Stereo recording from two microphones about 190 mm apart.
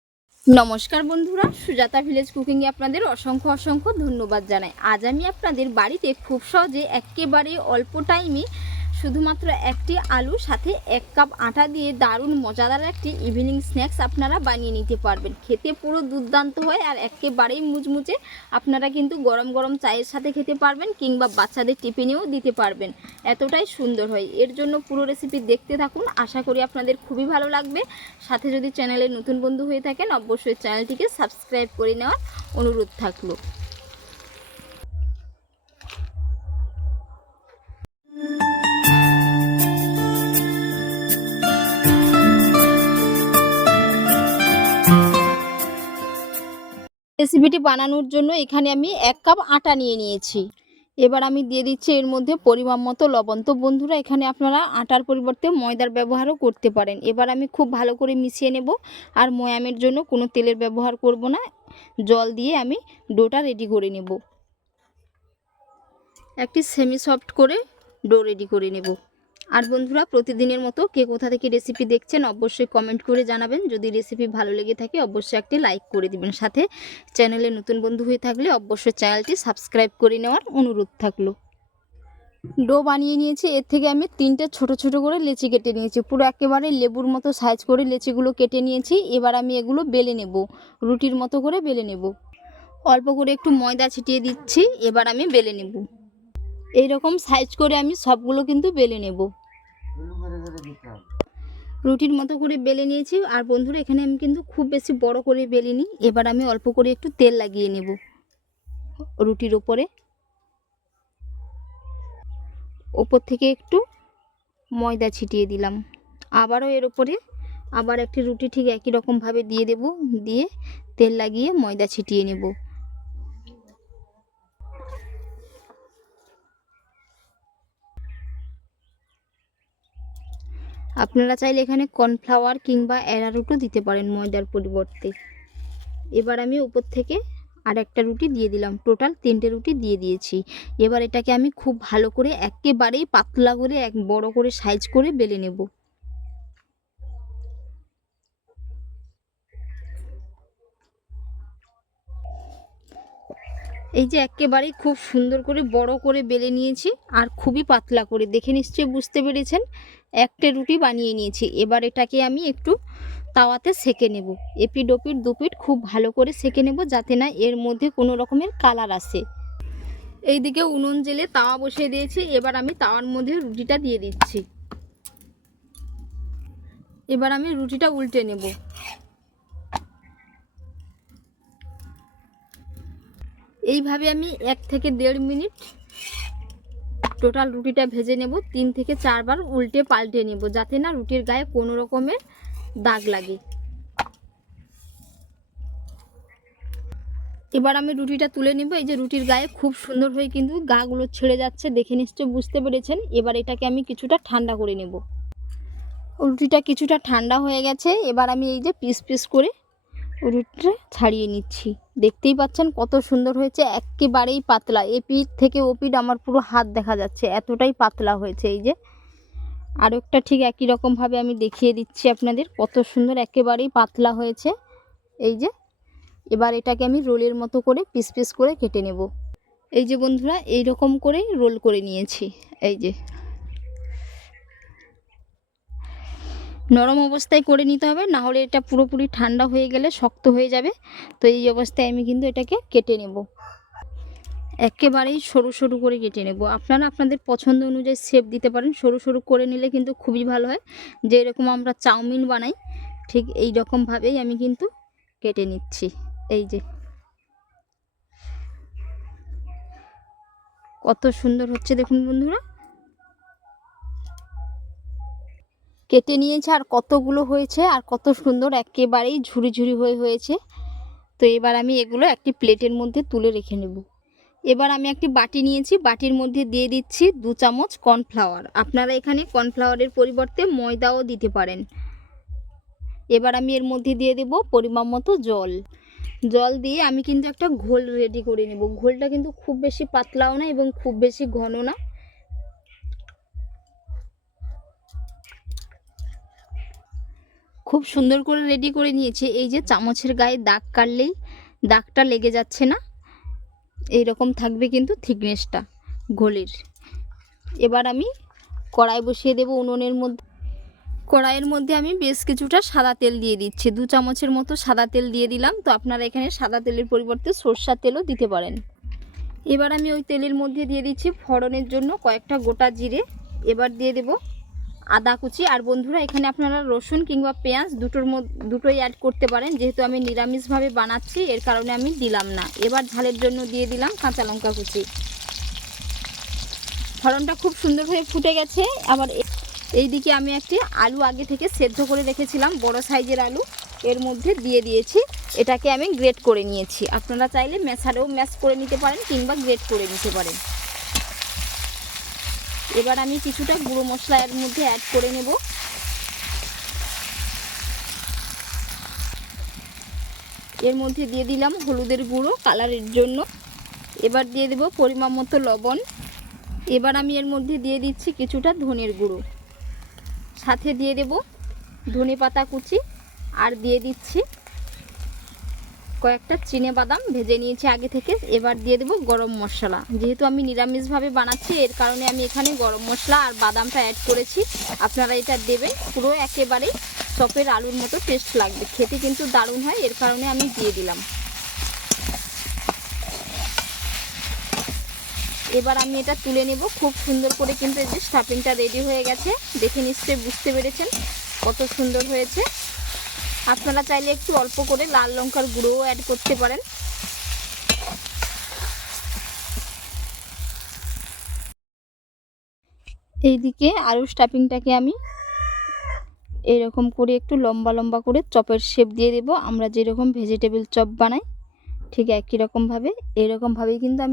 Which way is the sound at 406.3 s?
70° right (ahead or behind).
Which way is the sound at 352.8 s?
70° right (ahead or behind).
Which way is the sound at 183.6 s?
45° right (ahead or behind).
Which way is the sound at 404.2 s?
65° right (ahead or behind).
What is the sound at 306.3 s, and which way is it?
Speech, 65° left (ahead or behind).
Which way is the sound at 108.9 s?
45° left (ahead or behind).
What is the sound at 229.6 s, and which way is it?
A woman's voice, 40° left (ahead or behind).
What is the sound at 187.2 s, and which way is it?
A woman's voice, 75° right (ahead or behind).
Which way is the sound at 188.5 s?
75° right (ahead or behind).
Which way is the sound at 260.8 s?
75° left (ahead or behind).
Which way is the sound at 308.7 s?
25° left (ahead or behind).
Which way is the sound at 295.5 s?
Centre (ahead or behind).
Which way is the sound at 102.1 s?
45° left (ahead or behind).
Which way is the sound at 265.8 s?
25° left (ahead or behind).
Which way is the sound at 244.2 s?
65° left (ahead or behind).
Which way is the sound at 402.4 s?
Centre (ahead or behind).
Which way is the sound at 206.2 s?
20° left (ahead or behind).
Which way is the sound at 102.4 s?
70° left (ahead or behind).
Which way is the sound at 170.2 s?
45° right (ahead or behind).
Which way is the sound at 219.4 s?
30° left (ahead or behind).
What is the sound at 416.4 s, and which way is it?
A woman's voice, 30° left (ahead or behind).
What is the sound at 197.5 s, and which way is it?
A woman's voice, 40° right (ahead or behind).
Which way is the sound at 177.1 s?
60° right (ahead or behind).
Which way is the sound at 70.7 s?
65° left (ahead or behind).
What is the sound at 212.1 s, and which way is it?
Speech, 30° left (ahead or behind).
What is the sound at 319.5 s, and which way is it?
Speech, 55° right (ahead or behind).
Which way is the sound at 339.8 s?
60° right (ahead or behind).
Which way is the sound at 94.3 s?
75° left (ahead or behind).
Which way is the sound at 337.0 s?
60° right (ahead or behind).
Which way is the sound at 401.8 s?
65° right (ahead or behind).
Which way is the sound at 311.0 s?
60° right (ahead or behind).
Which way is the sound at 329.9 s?
70° right (ahead or behind).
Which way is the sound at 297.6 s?
30° left (ahead or behind).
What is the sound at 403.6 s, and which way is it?
Stir, 70° right (ahead or behind).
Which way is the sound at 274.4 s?
35° left (ahead or behind).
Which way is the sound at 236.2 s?
65° left (ahead or behind).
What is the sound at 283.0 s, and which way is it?
Speech, 45° left (ahead or behind).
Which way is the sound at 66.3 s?
65° left (ahead or behind).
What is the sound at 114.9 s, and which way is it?
Speech, 45° left (ahead or behind).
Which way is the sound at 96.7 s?
35° left (ahead or behind).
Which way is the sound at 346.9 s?
60° right (ahead or behind).